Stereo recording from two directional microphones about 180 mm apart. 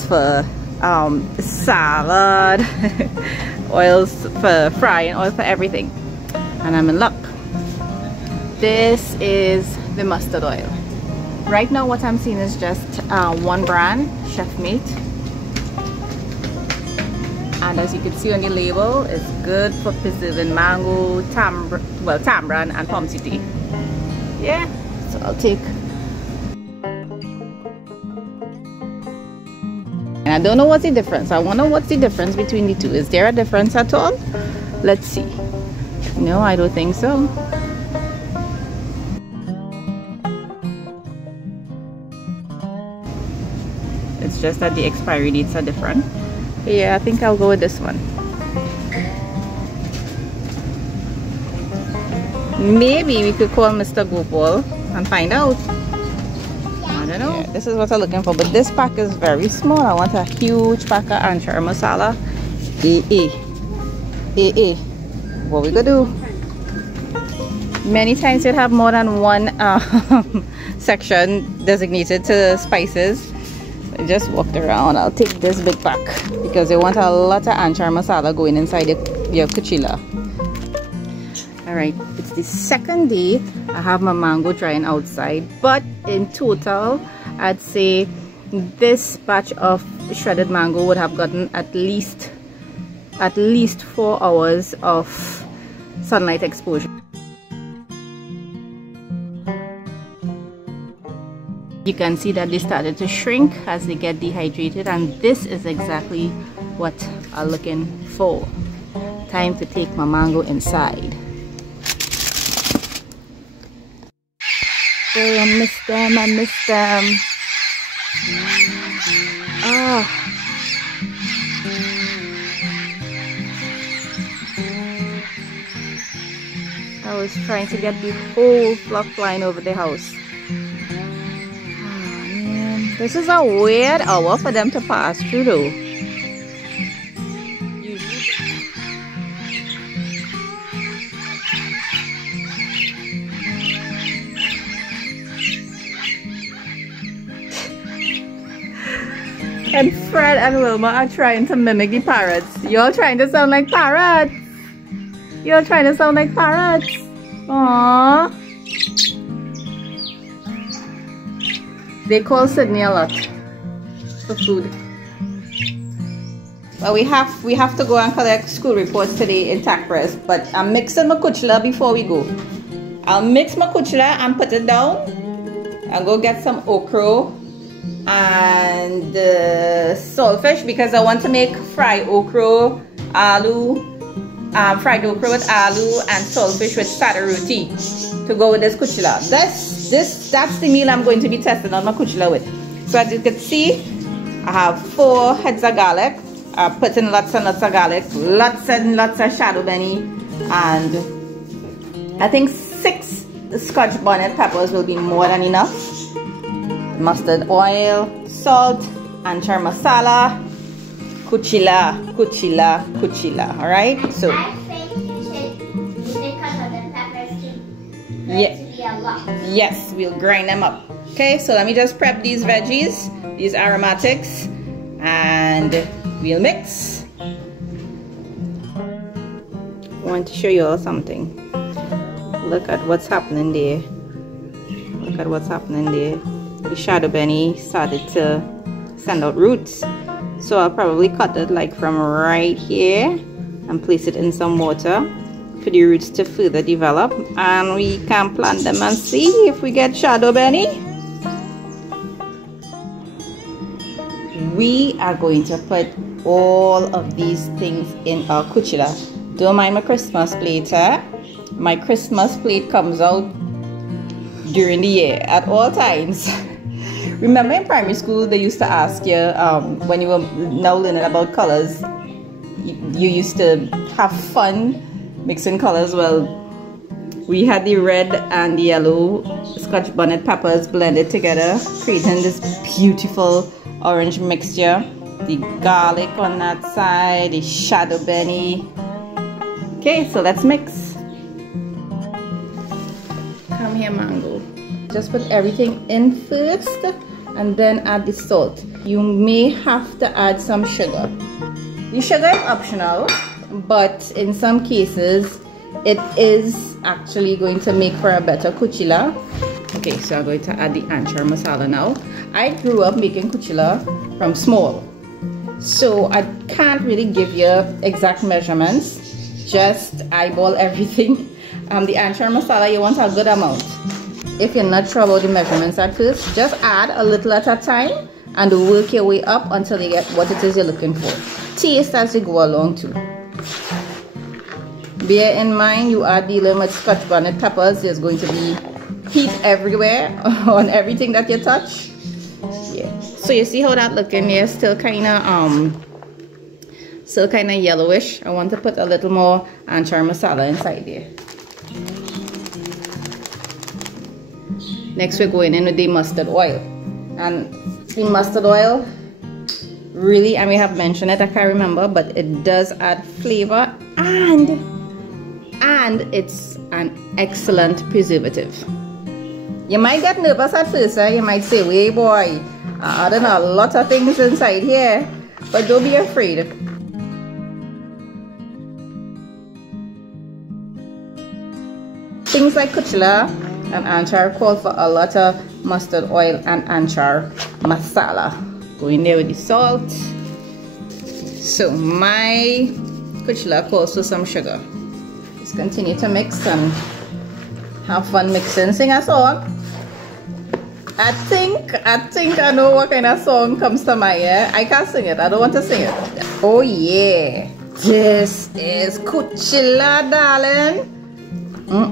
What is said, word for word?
for um, salad, oils for frying, oil for everything, and I'm in luck. This is the mustard oil. Right now what I'm seeing is just uh, one brand, Chef Mate, and as you can see on the label, it's good for preserving mango, tam well tamarind and Pomsy tea. Yeah, so I'll take. And I don't know what's the difference. I wonder what's the difference between the two. Is there a difference at all? Let's see. No, I don't think so. It's just that the expiry dates are different. Yeah, I think I'll go with this one. Maybe we could call Mister Gopal and find out. I don't know. Yeah, this is what I'm looking for, but this pack is very small. I want a huge pack of anchor masala. Eh, eh. Eh, eh. What we gonna do? Many times you'd have more than one um, section designated to spices. I just walked around. I'll take this big pack because you want a lot of anchor masala going inside your, your kuchila. Alright, it's the second day I have my mango drying outside, but in total I'd say this batch of shredded mango would have gotten at least at least four hours of sunlight exposure. You can see that they started to shrink as they get dehydrated, and this is exactly what I'm looking for. Time to take my mango inside. Oh, I miss them, I miss them. Oh. I was trying to get the whole flock flying over the house. Oh, man. This is a weird hour for them to pass through though. And Fred and Wilma are trying to mimic the parrots. You're trying to sound like parrots. You're trying to sound like parrots. Aww. They call Sydney a lot for food. Well, we have we have to go and collect school reports today in Tacpress, but I'm mixing my kuchla before we go. I'll mix my kuchla and put it down and go get some okra and uh, saltfish because I want to make fried okra, aloo, um, fried okra with aloo and saltfish with starter roti to go with this kuchla. This, this, that's the meal I'm going to be testing on my kuchla with. So as you can see, I have four heads of garlic. I put in lots and lots of garlic, lots and lots of shadow benny, and I think six Scotch bonnet peppers will be more than enough. Mustard oil, salt, anchor masala, kuchila, kuchila, kuchila. Alright, so Yeah. Yes, we'll grind them up. Okay, so let me just prep these veggies, these aromatics, and we'll mix. I want to show you all something. Look at what's happening there. Look at what's happening there. The shadow benny started to send out roots. So I'll probably cut it like from right here and place it in some water for the roots to further develop, and we can plant them and see if we get shadow benny. We are going to put all of these things in our cuchilla. Don't mind my Christmas plate, eh? My Christmas plate comes out during the year at all times. Remember in primary school they used to ask you, um, when you were now learning about colors, you, you used to have fun mixing colors. Well, we had the red and the yellow Scotch bonnet peppers blended together, creating this beautiful orange mixture. The garlic on that side, the shadow benny. Okay, so let's mix. Come here, Mango. Just put everything in first and then add the salt. You may have to add some sugar. The sugar is optional, but in some cases it is actually going to make for a better cuchilla. Okay, so I'm going to add the anchor masala now. I grew up making cuchilla from small, so I can't really give you exact measurements. Just eyeball everything. Um, the anchor masala, you want a good amount. If you're not sure about the measurements at first, just add a little at a time and work your way up until you get what it is you're looking for. Taste as you go along too. Bear in mind, you are dealing with Scotch bonnet peppers. There's going to be heat everywhere on everything that you touch. Yeah. So you see how that looking here? Still kind of um, still kind of yellowish. I want to put a little more anchor masala inside there. Next we're going in with the mustard oil, and the mustard oil really, I may have mentioned it, I can't remember, but it does add flavor, and and it's an excellent preservative. You might get nervous at first, eh? You might say, "Wait, boy, I don't know, a lot of things inside here," but don't be afraid. Things like cuchilla and anchor call for a lot of mustard oil and anchor masala. Go in there with the salt. So my cuchilla calls for some sugar. Just continue to mix and have fun mixing. Sing a song. I think I think I know what kind of song comes to mind. Yeah? I can't sing it. I don't want to sing it. Oh yeah, this is cuchilla, darling. Mm.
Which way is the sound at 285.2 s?
25° right (ahead or behind).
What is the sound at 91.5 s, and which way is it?
Speech, 10° left (ahead or behind).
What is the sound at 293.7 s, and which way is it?
Speech, 55° right (ahead or behind).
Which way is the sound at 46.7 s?
5° left (ahead or behind).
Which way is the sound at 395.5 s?
25° right (ahead or behind).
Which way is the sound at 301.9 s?
15° right (ahead or behind).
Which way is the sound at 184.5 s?
10° right (ahead or behind).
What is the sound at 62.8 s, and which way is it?
Speech, 15° right (ahead or behind).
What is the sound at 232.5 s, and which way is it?
Speech, 5° left (ahead or behind).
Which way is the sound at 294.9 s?
25° right (ahead or behind).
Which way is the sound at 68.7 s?
10° left (ahead or behind).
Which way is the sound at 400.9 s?
20° right (ahead or behind).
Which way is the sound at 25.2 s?
25° right (ahead or behind).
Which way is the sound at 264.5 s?
30° right (ahead or behind).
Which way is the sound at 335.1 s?
25° right (ahead or behind).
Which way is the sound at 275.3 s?
15° right (ahead or behind).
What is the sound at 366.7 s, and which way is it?
Speech, 50° right (ahead or behind).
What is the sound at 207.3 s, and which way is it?
Speech, 10° right (ahead or behind).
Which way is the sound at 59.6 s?
20° right (ahead or behind).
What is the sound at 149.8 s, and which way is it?
A woman's voice, 5° left (ahead or behind).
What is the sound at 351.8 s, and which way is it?
Music, 15° left (ahead or behind).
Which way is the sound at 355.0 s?
55° right (ahead or behind).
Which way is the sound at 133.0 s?
Centre (ahead or behind).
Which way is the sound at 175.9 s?
35° right (ahead or behind).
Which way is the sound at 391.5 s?
55° right (ahead or behind).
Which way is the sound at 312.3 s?
40° right (ahead or behind).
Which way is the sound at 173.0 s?
30° right (ahead or behind).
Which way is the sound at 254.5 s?
20° right (ahead or behind).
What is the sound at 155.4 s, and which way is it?
Speech, 10° left (ahead or behind).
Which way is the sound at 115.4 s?
20° right (ahead or behind).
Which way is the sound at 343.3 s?
45° right (ahead or behind).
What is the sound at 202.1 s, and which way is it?
A woman's voice, 10° right (ahead or behind).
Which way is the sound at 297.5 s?
30° right (ahead or behind).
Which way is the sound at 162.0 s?
20° left (ahead or behind).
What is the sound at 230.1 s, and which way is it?
Speech, centre (ahead or behind).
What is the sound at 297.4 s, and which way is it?
Speech, 30° right (ahead or behind).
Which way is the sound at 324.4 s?
25° right (ahead or behind).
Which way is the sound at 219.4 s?
25° right (ahead or behind).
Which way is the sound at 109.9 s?
20° left (ahead or behind).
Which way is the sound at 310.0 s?
50° right (ahead or behind).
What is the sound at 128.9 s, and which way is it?
Speech, 5° right (ahead or behind).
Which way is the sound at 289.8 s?
10° right (ahead or behind).